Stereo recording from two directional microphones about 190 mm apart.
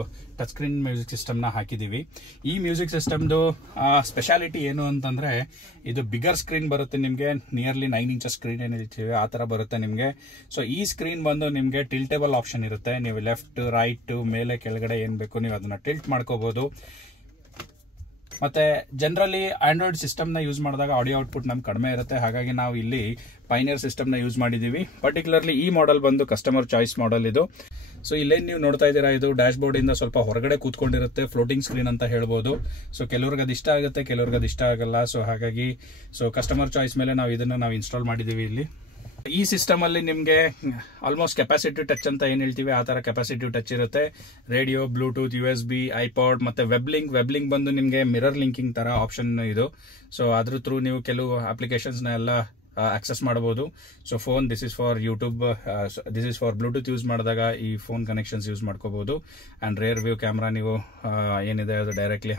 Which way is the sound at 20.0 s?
40° left (ahead or behind).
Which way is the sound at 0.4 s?
20° left (ahead or behind).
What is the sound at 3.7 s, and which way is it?
Speech, 40° left (ahead or behind).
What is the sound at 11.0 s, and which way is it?
Speech, 45° left (ahead or behind).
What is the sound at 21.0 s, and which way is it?
Speech, 45° left (ahead or behind).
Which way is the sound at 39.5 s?
55° left (ahead or behind).